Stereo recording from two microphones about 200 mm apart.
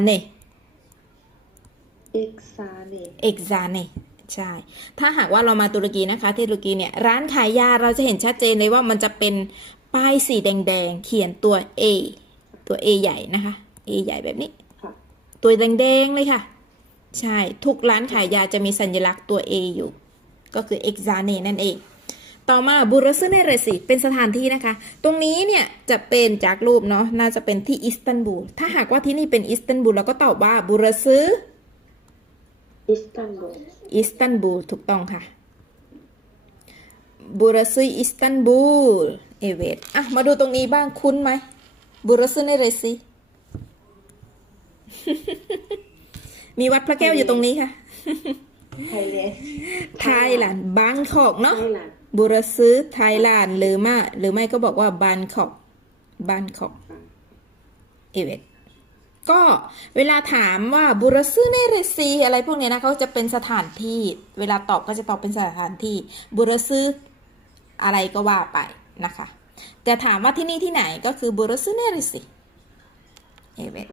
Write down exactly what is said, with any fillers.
เนี่ยEczane Eczane ใช่ถ้าหากว่าเรามาตุรกีนะคะที่ตุรกีเนี่ยร้านขายยาเราจะเห็นชัดเจนเลยว่ามันจะเป็นป้ายสีแดงๆเขียนตัว A ตัว A ใหญ่นะคะ A ใหญ่แบบนี้ตัวแดงๆเลยค่ะใช่ทุกร้านขายยาจะมีสัญลักษณ์ตัว A อยู่ก็คือ Eczane นั่นเองต่อมาบูรัสเนเรซีเป็นสถานที่นะคะตรงนี้เนี่ยจะเป็นจากรูปเนาะน่าจะเป็นที่อิสตันบูลถ้าหากว่าที่นี่เป็นอิสตันบูลเราก็ตอบว่าบูรัสอิสตันบูลอิสตันบูลถูกต้องค่ะบูรัสอิสตันบูลเอเวตอ่ะมาดูตรงนี้บ้างคุ้นไหมบูรัสเนเรซีมีวัดพระแก้วอยู่ตรงนี้ค่ะไทยเลยไทยแลนด์บางกอกเนาะบูรัสไทยแลนด์หรือไม่หรือไม่ก็บอกว่าบางกอกบางกอกเอเวตก็เวลาถามว่าบูรัสเนเรซีอะไรพวกนี้นะเขาจะเป็นสถานที่เวลาตอบก็จะตอบเป็นสถานที่บูรัสอะไรก็ว่าไปนะคะแต่ถามว่าที่นี่ที่ไหนก็คือบูรัสเนเรซีเอเวต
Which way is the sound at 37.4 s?
35° left (ahead or behind).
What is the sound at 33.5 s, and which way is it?
A woman's voice, 35° left (ahead or behind).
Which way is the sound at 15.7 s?
25° left (ahead or behind).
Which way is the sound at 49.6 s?
35° left (ahead or behind).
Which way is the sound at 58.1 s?
35° left (ahead or behind).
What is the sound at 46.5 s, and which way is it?
A woman's voice, 30° left (ahead or behind).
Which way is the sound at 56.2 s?
30° left (ahead or behind).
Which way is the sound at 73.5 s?
25° left (ahead or behind).